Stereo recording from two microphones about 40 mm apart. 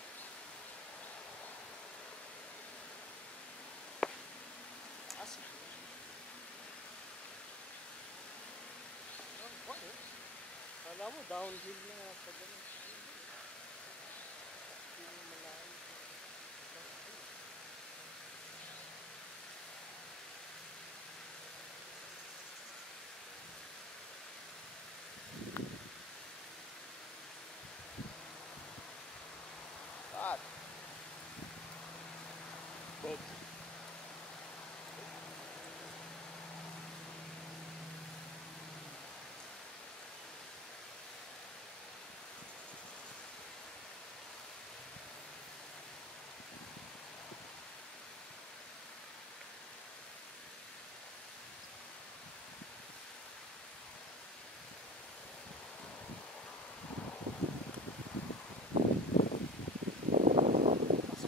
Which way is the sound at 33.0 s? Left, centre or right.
Centre.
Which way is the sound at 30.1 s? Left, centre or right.
Left.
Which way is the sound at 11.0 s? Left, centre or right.
Centre.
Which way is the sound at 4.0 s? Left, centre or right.
Centre.